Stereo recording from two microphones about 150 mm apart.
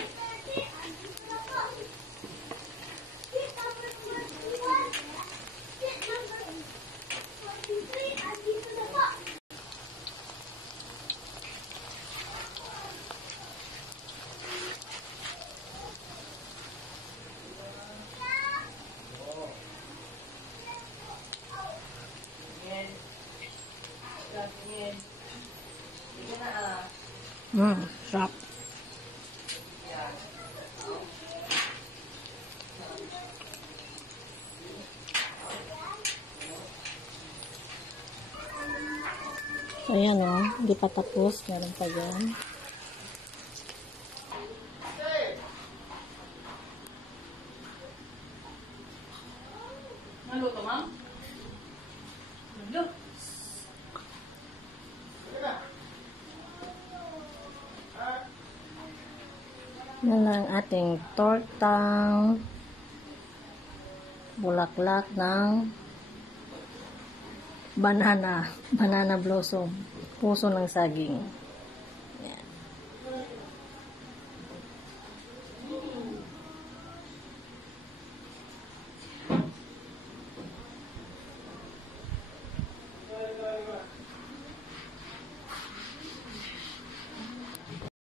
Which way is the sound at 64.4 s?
15° left (ahead or behind).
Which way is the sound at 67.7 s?
15° left (ahead or behind).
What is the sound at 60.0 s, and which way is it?
Speech, 15° left (ahead or behind).